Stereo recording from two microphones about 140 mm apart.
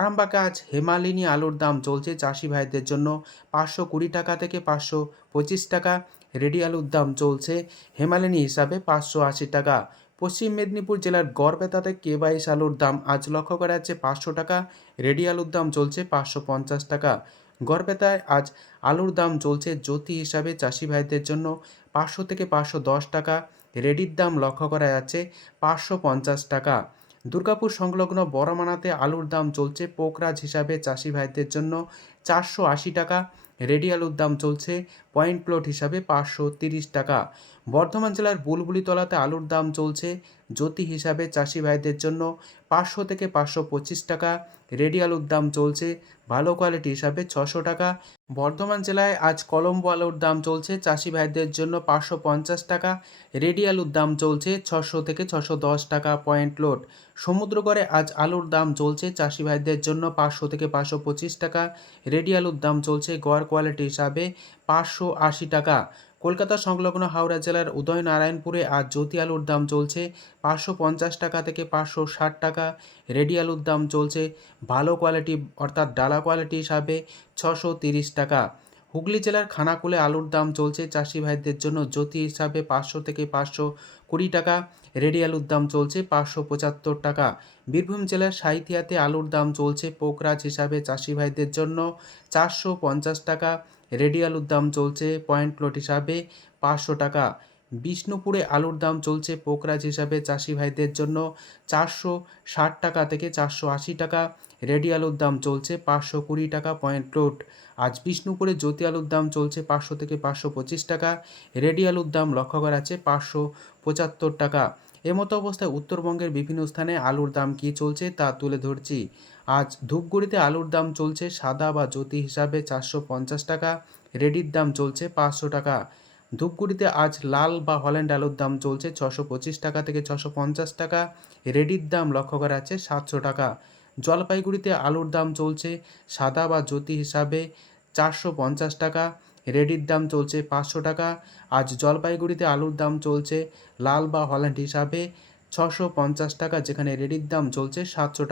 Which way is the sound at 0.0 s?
30° left (ahead or behind).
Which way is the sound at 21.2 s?
30° left (ahead or behind).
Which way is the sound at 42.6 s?
30° left (ahead or behind).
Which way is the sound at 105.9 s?
35° left (ahead or behind).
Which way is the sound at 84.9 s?
35° left (ahead or behind).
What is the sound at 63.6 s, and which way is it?
Speech, 35° left (ahead or behind).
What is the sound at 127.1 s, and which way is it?
Speech, 35° left (ahead or behind).